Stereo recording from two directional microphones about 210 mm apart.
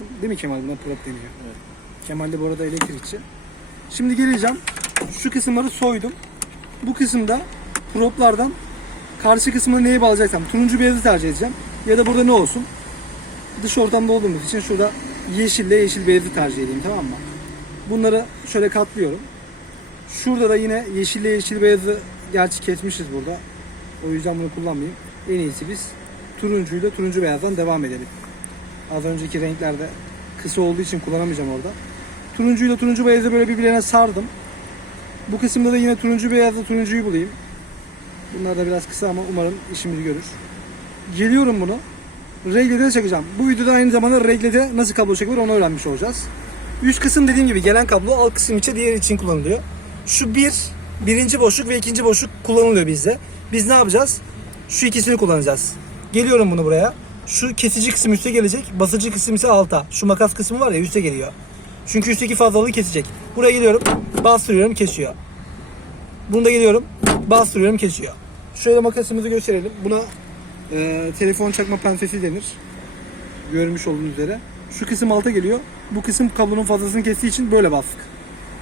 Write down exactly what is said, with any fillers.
Değil mi Kemal? Buna prop deniyor. Evet. Kemal de bu arada elektrikçi. Şimdi geleceğim. Şu kısımları soydum. Bu kısımda proplardan karşı kısmına neyi bağlayacaksam turuncu beyazı tercih edeceğim. Ya da burada ne olsun? Dış ortamda olduğumuz için şurada yeşille yeşil beyazı tercih edeyim, tamam mı? Bunları şöyle katlıyorum. Şurada da yine yeşille yeşil beyazı gerçi kesmişiz burada. O yüzden bunu kullanmayayım. En iyisi biz turuncuyla turuncu beyazdan devam edelim. Az önceki renklerde kısa olduğu için kullanamayacağım orada. Turuncuyla turuncu beyazı böyle birbirine sardım. Bu kısımda da yine turuncu beyazla turuncuyu bulayım. Bunlar da biraz kısa ama umarım işimizi görür. Geliyorum bunu. Reglede çakacağım. Bu videoda aynı zamanda reglede nasıl kablo çekilir onu öğrenmiş olacağız. Üst kısım dediğim gibi gelen kablo, alt kısım için diğer için kullanılıyor. Şu bir, birinci boşluk ve ikinci boşluk kullanılıyor bizde. Biz ne yapacağız? Şu ikisini kullanacağız. Geliyorum bunu buraya. Şu kesici kısım üste gelecek. Basıcı kısım ise alta. Şu makas kısmı var ya üste geliyor. Çünkü üstteki fazlalığı kesecek. Buraya geliyorum. Bastırıyorum, kesiyor. Bunu da geliyorum. Bastırıyorum, kesiyor. Şöyle makasımızı gösterelim. Buna e, telefon çakma pensesi denir. Görmüş olduğunuz üzere. Şu kısım alta geliyor. Bu kısım kablonun fazlasını kestiği için böyle bastık.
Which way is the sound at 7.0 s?
50° right (ahead or behind).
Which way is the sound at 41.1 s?
50° right (ahead or behind).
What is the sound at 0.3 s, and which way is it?
Speech, 50° right (ahead or behind).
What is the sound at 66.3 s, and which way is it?
Speech, 35° right (ahead or behind).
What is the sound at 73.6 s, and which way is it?
Speech, 50° right (ahead or behind).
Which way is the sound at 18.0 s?
50° right (ahead or behind).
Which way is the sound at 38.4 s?
50° right (ahead or behind).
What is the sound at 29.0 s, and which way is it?
Speech, 45° right (ahead or behind).